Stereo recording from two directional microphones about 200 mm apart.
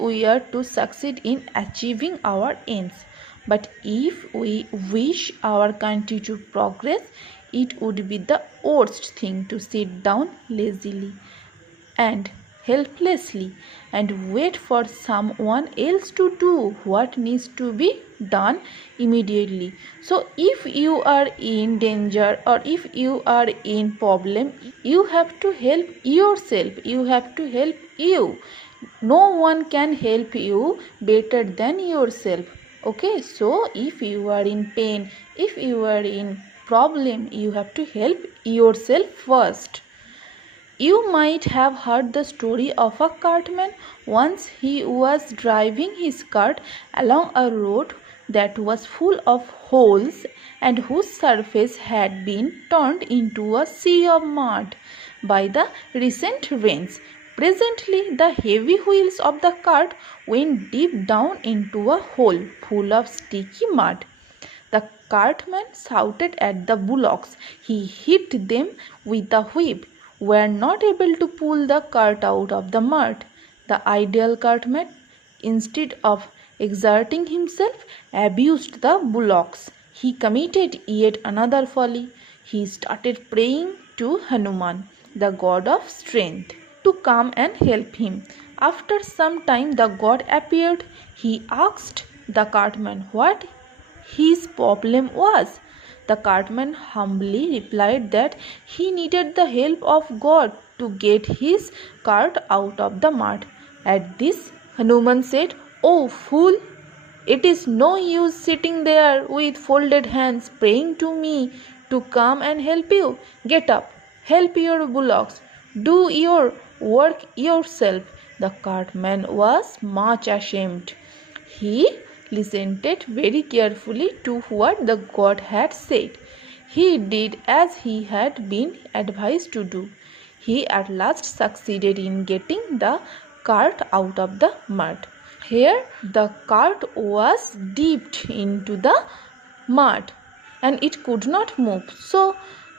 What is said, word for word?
we are to succeed in achieving our aims. But if we wish our country to progress, it would be the worst thing to sit down lazily and helplessly and wait for someone else to do what needs to be done immediately. So if you are in danger or if you are in problem, you have to help yourself. You have to help you. No one can help you better than yourself. Okay, so if you are in pain, if you are in problem, you have to help yourself first. You might have heard the story of a cartman. Once he was driving his cart along a road that was full of holes and whose surface had been turned into a sea of mud by the recent rains. Presently, the heavy wheels of the cart went deep down into a hole full of sticky mud. The cartman shouted at the bullocks. He hit them with a whip. Were not able to pull the cart out of the mud. The ideal cartman, instead of exerting himself, abused the bullocks. He committed yet another folly. He started praying to Hanuman, the god of strength, to come and help him. After some time the god appeared. He asked the cartman what his problem was. The cartman humbly replied that he needed the help of God to get his cart out of the mud. At this, Hanuman said, "Oh fool! It is no use sitting there with folded hands praying to me to come and help you. Get up, help your bullocks, do your work yourself." The cartman was much ashamed. He listened very carefully to what the god had said. He did as he had been advised to do. He at last succeeded in getting the cart out of the mud. Here the cart was dipped into the mud and it could not move. So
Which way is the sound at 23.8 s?
25° right (ahead or behind).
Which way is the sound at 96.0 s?
30° right (ahead or behind).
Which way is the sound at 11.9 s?
30° right (ahead or behind).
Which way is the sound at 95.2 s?
30° right (ahead or behind).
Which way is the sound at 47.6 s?
25° right (ahead or behind).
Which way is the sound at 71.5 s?
25° right (ahead or behind).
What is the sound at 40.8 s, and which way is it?
A woman's voice, 25° right (ahead or behind).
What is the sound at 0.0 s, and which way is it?
Speech, 25° right (ahead or behind).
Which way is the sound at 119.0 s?
30° right (ahead or behind).